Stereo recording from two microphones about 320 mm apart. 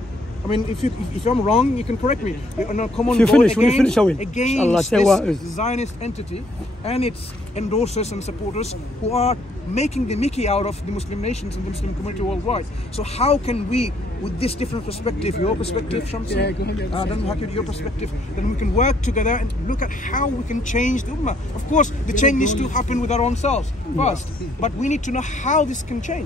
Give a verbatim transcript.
I mean, if you if I'm wrong, you can correct me. You're not come on board finish, against, finish, against this Zionist entity and its endorsers and supporters who are making the Mickey out of the Muslim nations and the Muslim community worldwide. So how can we, with this different perspective, your perspective, Shamsi, yeah, go ahead, uh, then Hakir, your perspective, then we can work together and look at how we can change the Ummah. Of course, the change needs to happen with our own selves first, but we need to know how this can change.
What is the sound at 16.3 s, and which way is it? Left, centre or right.
Speech, left.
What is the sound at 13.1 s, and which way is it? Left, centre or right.
Speech, centre.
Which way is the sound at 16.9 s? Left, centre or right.
Centre.